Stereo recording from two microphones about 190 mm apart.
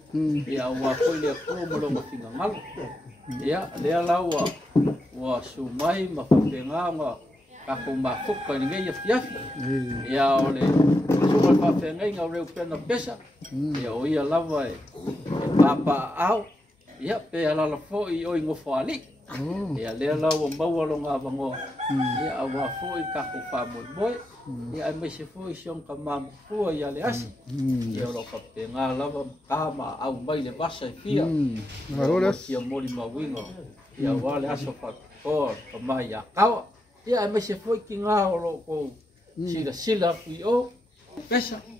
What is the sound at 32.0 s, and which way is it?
Speech, 5° left (ahead or behind).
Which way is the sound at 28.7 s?
Centre (ahead or behind).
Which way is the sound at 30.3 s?
25° left (ahead or behind).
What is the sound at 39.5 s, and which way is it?
Speech, 20° right (ahead or behind).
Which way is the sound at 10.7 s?
15° left (ahead or behind).